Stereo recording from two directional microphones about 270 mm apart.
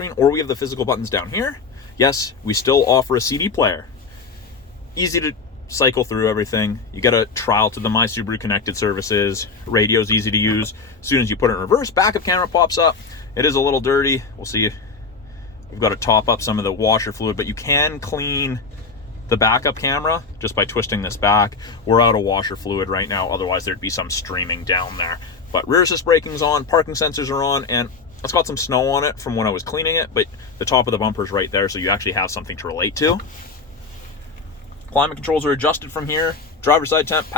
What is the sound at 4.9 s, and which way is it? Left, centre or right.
Speech, centre.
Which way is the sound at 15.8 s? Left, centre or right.
Centre.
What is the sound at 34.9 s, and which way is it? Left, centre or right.
Speech, centre.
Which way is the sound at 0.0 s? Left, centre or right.
Centre.